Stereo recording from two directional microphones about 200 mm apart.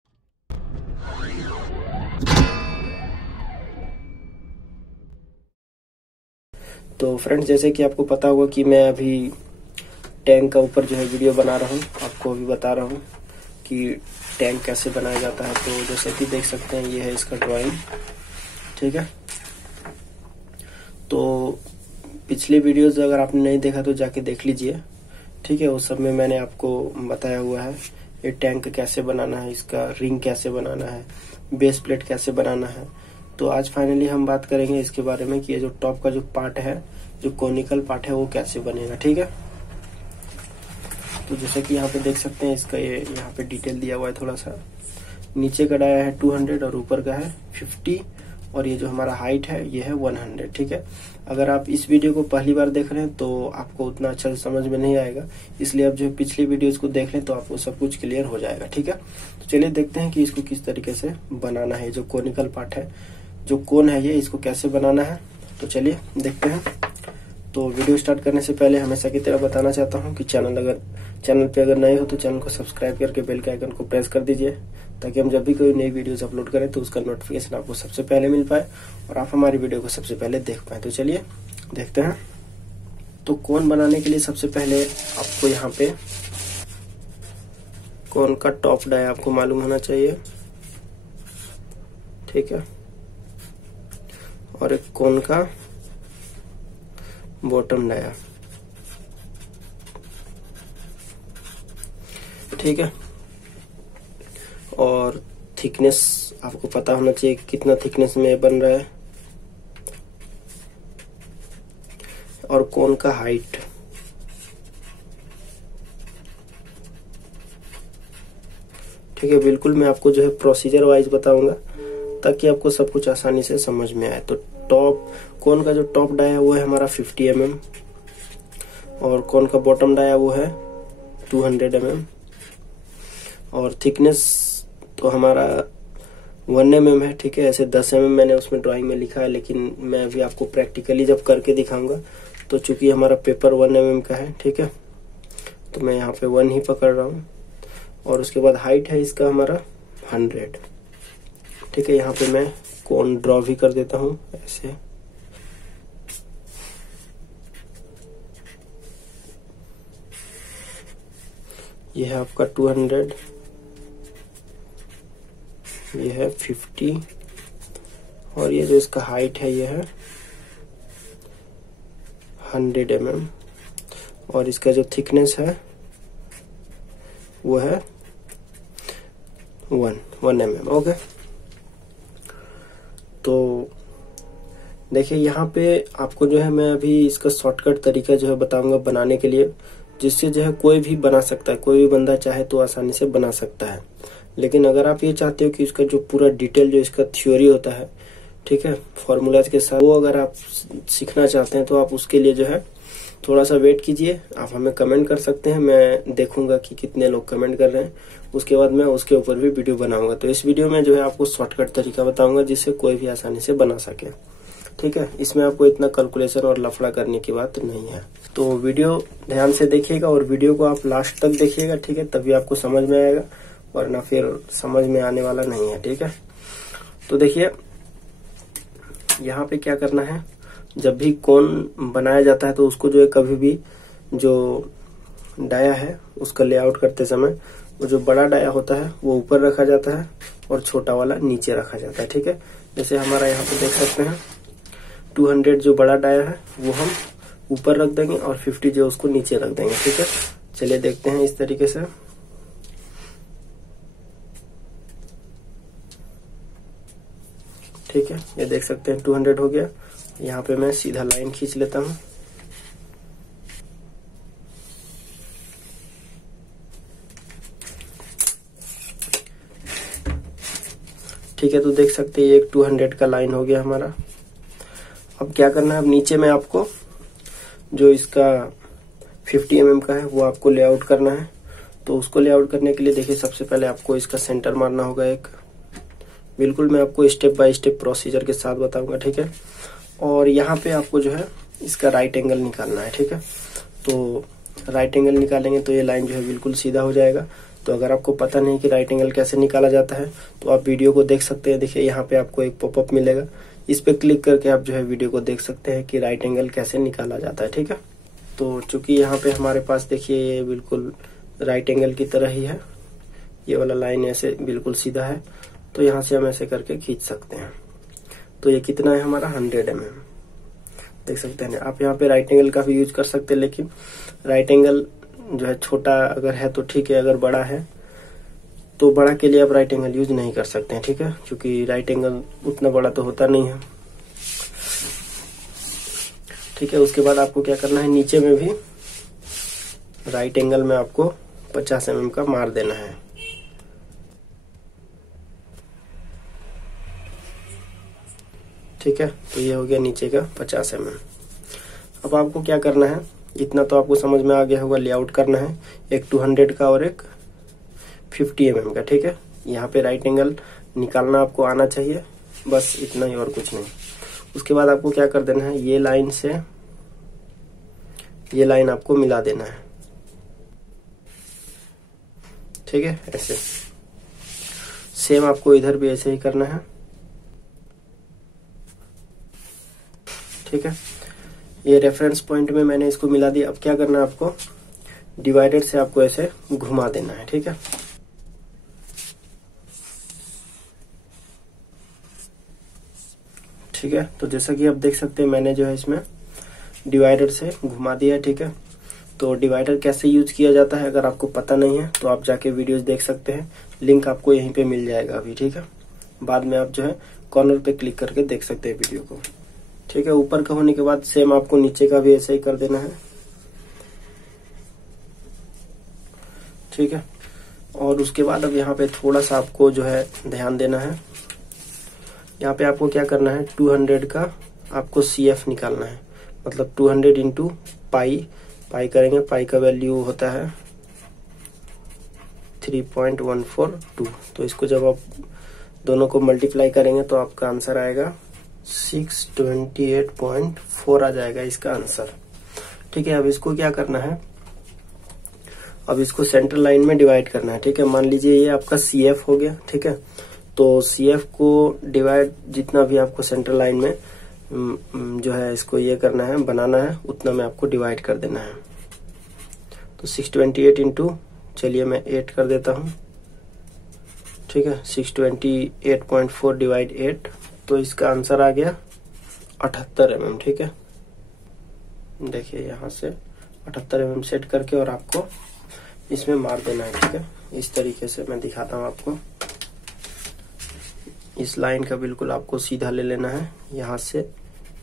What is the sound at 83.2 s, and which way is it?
Speech, 5° right (ahead or behind).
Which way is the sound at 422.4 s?
5° right (ahead or behind).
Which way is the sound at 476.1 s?
5° left (ahead or behind).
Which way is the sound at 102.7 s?
30° left (ahead or behind).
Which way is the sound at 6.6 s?
10° left (ahead or behind).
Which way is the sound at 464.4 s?
Centre (ahead or behind).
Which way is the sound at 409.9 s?
15° left (ahead or behind).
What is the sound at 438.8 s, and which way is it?
Speech, 15° right (ahead or behind).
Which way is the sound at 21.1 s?
Centre (ahead or behind).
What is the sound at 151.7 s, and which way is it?
Speech, 40° left (ahead or behind).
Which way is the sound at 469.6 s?
10° left (ahead or behind).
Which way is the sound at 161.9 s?
30° left (ahead or behind).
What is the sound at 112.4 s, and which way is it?
Speech, 45° left (ahead or behind).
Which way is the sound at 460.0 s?
Centre (ahead or behind).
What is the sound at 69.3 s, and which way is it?
Speech, centre (ahead or behind).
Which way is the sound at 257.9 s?
10° left (ahead or behind).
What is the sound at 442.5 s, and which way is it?
Speech, 5° right (ahead or behind).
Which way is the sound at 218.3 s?
Centre (ahead or behind).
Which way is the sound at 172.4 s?
30° left (ahead or behind).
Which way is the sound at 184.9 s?
20° left (ahead or behind).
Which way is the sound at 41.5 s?
10° right (ahead or behind).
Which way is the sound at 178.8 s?
40° left (ahead or behind).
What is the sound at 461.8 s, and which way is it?
Speech, centre (ahead or behind).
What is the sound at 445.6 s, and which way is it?
Speech, 15° left (ahead or behind).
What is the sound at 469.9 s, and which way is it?
Speech, 30° left (ahead or behind).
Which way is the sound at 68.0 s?
5° right (ahead or behind).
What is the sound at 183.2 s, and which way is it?
Speech, 15° left (ahead or behind).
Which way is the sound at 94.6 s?
45° left (ahead or behind).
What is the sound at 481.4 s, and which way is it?
Speech, centre (ahead or behind).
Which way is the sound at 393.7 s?
5° right (ahead or behind).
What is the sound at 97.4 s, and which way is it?
Speech, 50° left (ahead or behind).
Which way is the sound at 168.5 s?
30° left (ahead or behind).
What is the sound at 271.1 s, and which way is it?
Speech, centre (ahead or behind).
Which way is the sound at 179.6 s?
35° left (ahead or behind).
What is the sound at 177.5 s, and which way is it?
Speech, 40° left (ahead or behind).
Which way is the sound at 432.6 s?
Centre (ahead or behind).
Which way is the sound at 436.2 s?
20° left (ahead or behind).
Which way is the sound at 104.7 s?
45° left (ahead or behind).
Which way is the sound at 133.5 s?
40° left (ahead or behind).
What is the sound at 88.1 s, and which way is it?
Speech, 45° left (ahead or behind).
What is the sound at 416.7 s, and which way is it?
Speech, 5° right (ahead or behind).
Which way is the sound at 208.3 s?
35° left (ahead or behind).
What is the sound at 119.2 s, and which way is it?
Speech, 45° left (ahead or behind).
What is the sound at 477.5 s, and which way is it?
Speech, 15° left (ahead or behind).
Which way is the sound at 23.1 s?
Centre (ahead or behind).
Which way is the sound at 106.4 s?
45° left (ahead or behind).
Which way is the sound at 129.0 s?
40° left (ahead or behind).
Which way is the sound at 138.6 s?
50° left (ahead or behind).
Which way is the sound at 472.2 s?
5° left (ahead or behind).